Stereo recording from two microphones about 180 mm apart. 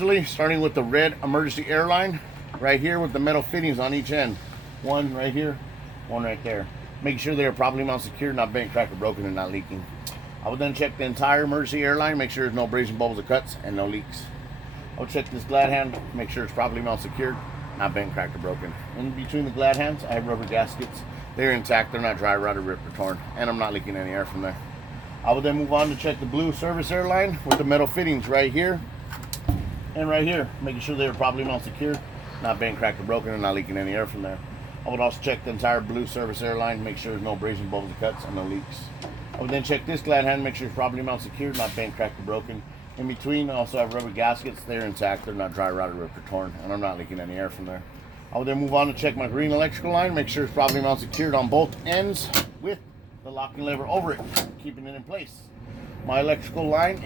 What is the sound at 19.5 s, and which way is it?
Speech, 10° right (ahead or behind).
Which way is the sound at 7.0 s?
10° right (ahead or behind).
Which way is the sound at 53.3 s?
15° right (ahead or behind).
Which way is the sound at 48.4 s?
15° right (ahead or behind).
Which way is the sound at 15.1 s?
10° right (ahead or behind).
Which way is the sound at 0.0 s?
5° right (ahead or behind).